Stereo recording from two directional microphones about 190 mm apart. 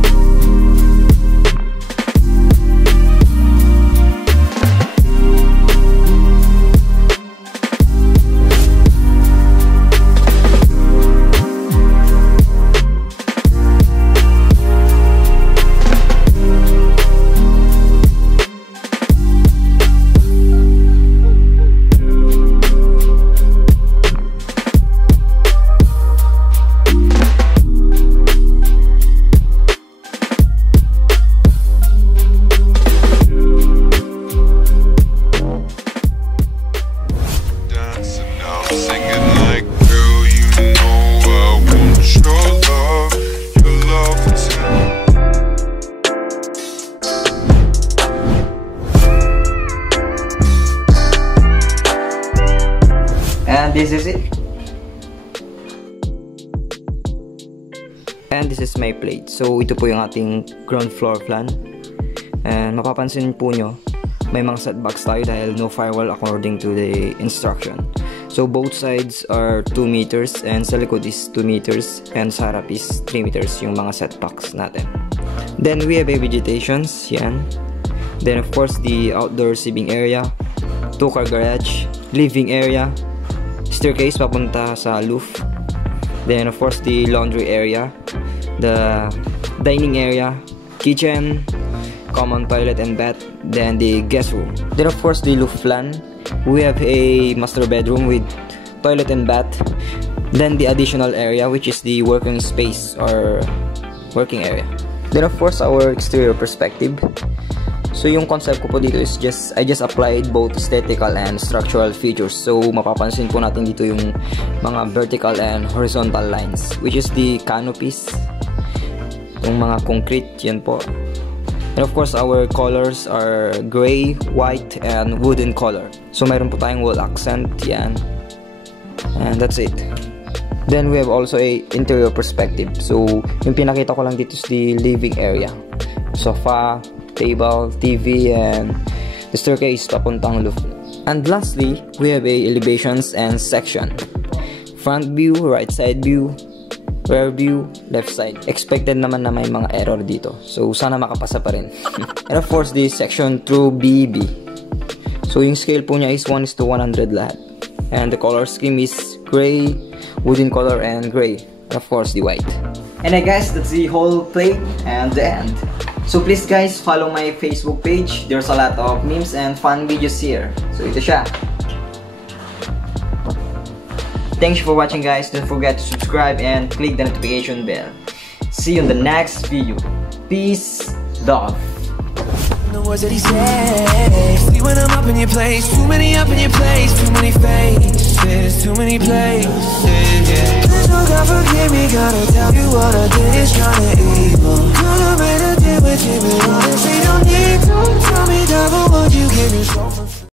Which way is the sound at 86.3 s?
40° left (ahead or behind).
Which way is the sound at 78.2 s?
Centre (ahead or behind).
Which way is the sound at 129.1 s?
30° left (ahead or behind).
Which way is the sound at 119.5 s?
30° left (ahead or behind).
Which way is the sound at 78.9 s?
40° left (ahead or behind).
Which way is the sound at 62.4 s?
45° left (ahead or behind).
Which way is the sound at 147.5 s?
25° left (ahead or behind).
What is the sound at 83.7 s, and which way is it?
Speech, 35° left (ahead or behind).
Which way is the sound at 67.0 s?
40° left (ahead or behind).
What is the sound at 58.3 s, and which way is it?
Speech, 45° left (ahead or behind).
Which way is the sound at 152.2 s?
20° left (ahead or behind).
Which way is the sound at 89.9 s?
35° left (ahead or behind).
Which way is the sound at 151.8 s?
Centre (ahead or behind).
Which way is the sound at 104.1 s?
30° left (ahead or behind).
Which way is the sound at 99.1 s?
30° left (ahead or behind).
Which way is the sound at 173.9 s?
Centre (ahead or behind).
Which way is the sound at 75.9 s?
35° left (ahead or behind).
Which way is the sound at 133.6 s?
20° left (ahead or behind).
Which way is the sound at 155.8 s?
30° left (ahead or behind).